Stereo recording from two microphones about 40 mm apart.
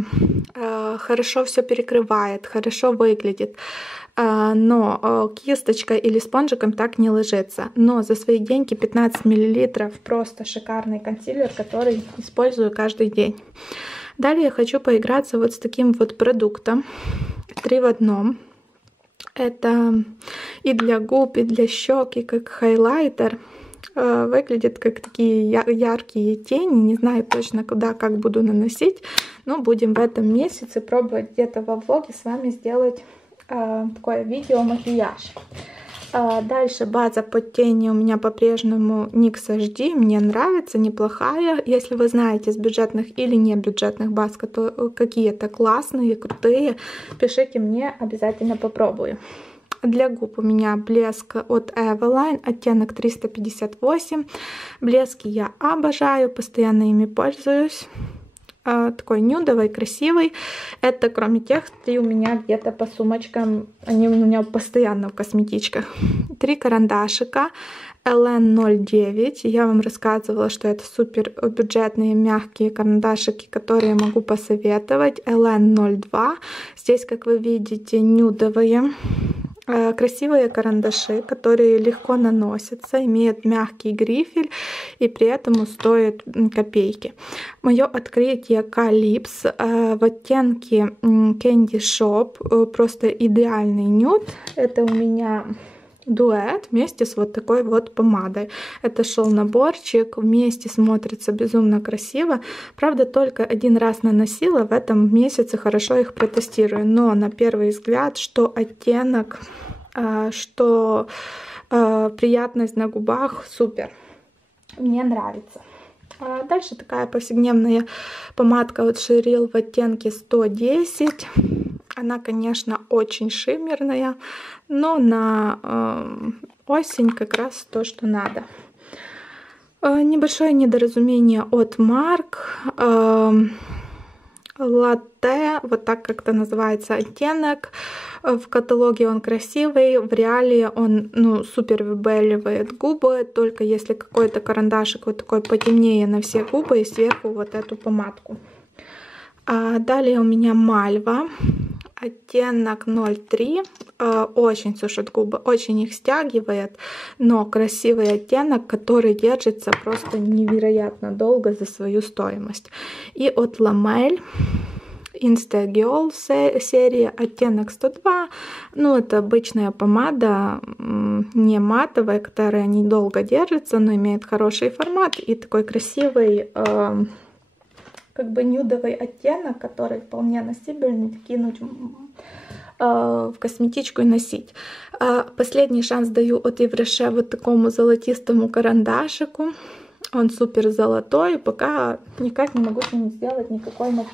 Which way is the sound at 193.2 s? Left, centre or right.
Centre.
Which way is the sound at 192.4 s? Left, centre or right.
Centre.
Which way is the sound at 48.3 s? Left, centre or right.
Centre.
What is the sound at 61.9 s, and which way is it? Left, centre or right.
Speech, right.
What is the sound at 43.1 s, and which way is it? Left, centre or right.
Speech, centre.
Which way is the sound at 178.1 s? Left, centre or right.
Centre.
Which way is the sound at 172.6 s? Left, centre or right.
Centre.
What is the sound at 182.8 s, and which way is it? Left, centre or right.
Speech, centre.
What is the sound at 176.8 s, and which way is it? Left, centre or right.
Speech, right.